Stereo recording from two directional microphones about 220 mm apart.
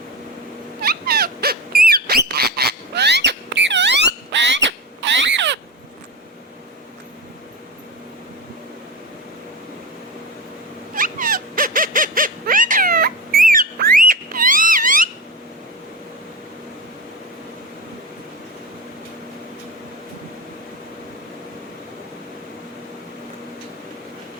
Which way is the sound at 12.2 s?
40° right (ahead or behind).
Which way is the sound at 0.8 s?
45° right (ahead or behind).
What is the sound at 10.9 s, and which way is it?
Wild animals, 40° right (ahead or behind).